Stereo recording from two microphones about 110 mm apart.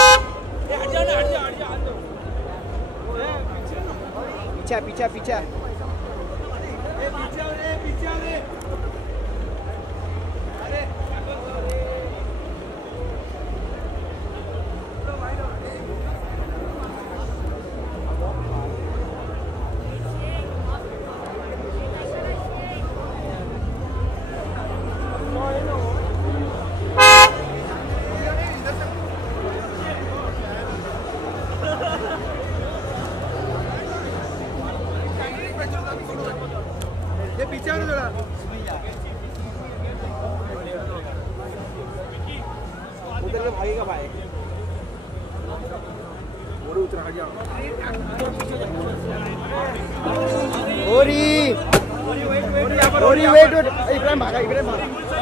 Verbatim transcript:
पीछा पीछा पीछा पीछे थोड़ा उधर के भाई का भाई और उतरा गया ओरी ओरी ओरी वेट वेट इब्राहिम भागा इब्राहिम भागा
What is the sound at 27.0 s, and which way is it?
Toot, 25° left (ahead or behind).